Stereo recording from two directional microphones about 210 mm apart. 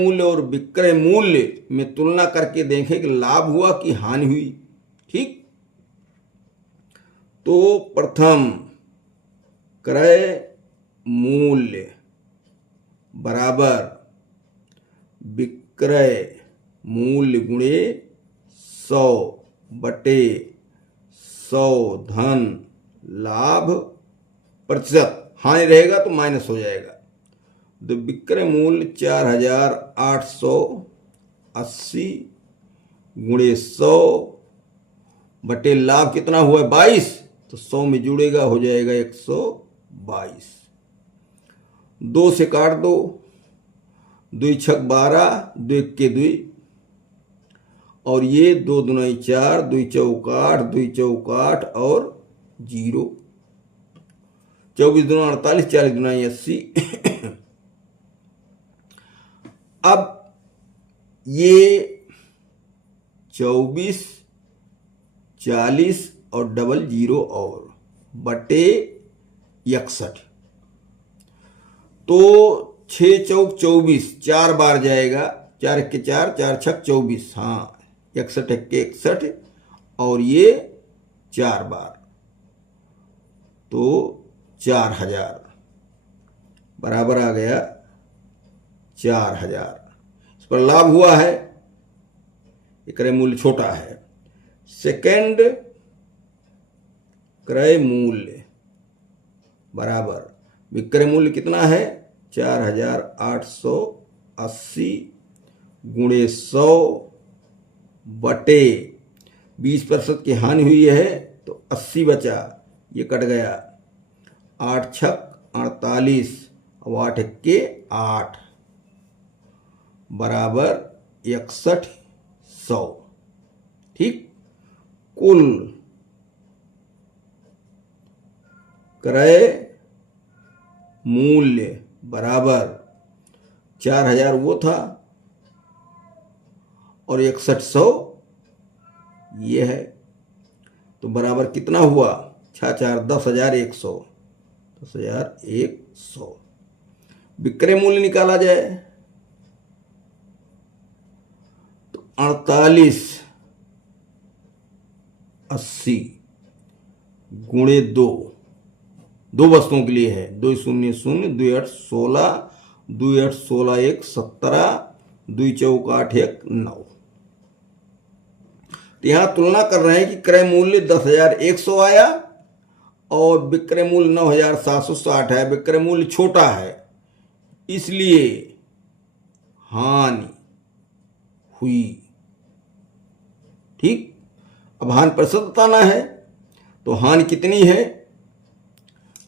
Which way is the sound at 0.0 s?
35° right (ahead or behind).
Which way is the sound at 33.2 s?
40° right (ahead or behind).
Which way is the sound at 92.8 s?
35° right (ahead or behind).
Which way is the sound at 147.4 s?
35° right (ahead or behind).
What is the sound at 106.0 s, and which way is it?
Speech, 40° right (ahead or behind).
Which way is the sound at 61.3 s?
35° right (ahead or behind).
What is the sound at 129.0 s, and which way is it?
Speech, 35° right (ahead or behind).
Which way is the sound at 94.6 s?
40° right (ahead or behind).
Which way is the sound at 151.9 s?
40° right (ahead or behind).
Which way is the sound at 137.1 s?
35° right (ahead or behind).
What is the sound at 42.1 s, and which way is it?
Speech, 35° right (ahead or behind).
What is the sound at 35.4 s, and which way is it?
Speech, 40° right (ahead or behind).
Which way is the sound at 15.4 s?
40° right (ahead or behind).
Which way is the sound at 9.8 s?
40° right (ahead or behind).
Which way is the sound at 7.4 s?
40° right (ahead or behind).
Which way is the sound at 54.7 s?
35° right (ahead or behind).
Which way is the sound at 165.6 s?
35° right (ahead or behind).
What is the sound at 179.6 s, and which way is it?
Speech, 35° right (ahead or behind).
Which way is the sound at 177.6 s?
35° right (ahead or behind).